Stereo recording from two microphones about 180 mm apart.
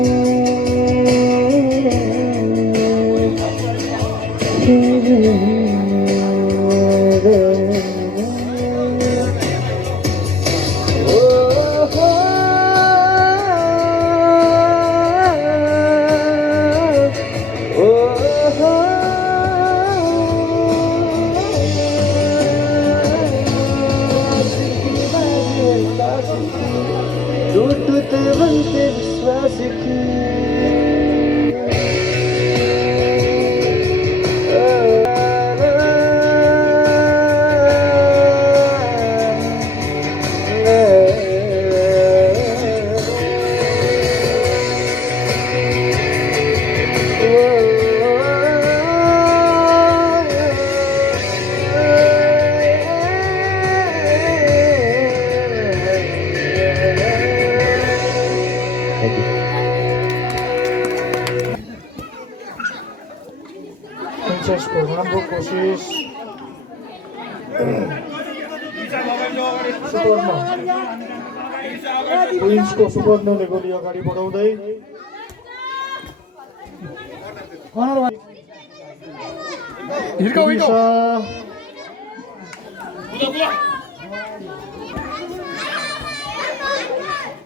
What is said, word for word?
बनते विश्वास की Fernando Cosis सुपर्ण प्रिन्सको सुपर्णले गोली अगाडि बढाउँदै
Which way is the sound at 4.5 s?
55° right (ahead or behind).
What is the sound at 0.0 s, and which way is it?
Music, 50° right (ahead or behind).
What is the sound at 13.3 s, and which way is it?
Music, 15° right (ahead or behind).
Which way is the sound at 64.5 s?
30° right (ahead or behind).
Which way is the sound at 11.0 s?
35° right (ahead or behind).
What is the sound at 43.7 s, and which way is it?
Music, 15° right (ahead or behind).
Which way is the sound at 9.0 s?
40° right (ahead or behind).